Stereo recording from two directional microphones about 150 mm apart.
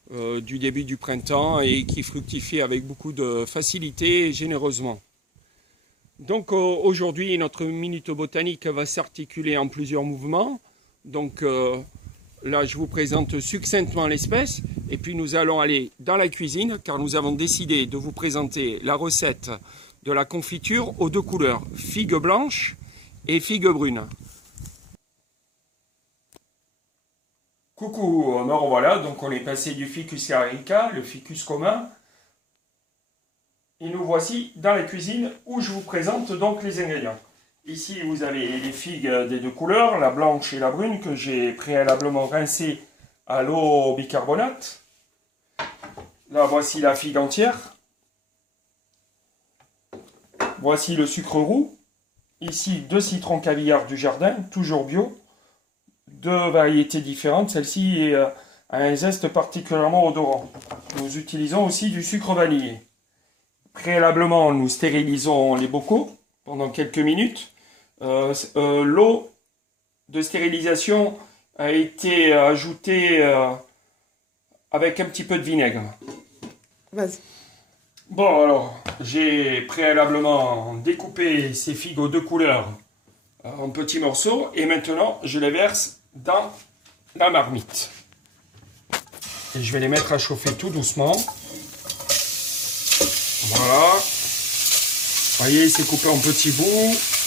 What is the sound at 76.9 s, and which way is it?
Speech, 5° left (ahead or behind).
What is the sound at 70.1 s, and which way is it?
Speech, 45° left (ahead or behind).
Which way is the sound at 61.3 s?
20° left (ahead or behind).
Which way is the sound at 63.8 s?
20° left (ahead or behind).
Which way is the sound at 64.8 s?
35° left (ahead or behind).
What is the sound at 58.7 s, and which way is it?
Speech, 30° left (ahead or behind).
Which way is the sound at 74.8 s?
40° left (ahead or behind).